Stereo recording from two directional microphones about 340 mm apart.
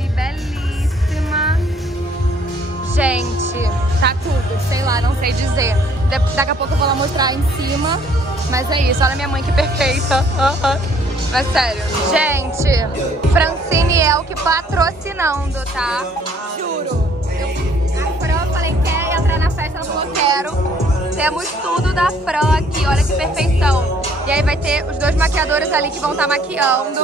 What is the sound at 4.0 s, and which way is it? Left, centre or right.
Music, right.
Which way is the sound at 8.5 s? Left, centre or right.
Centre.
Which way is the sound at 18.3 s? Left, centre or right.
Centre.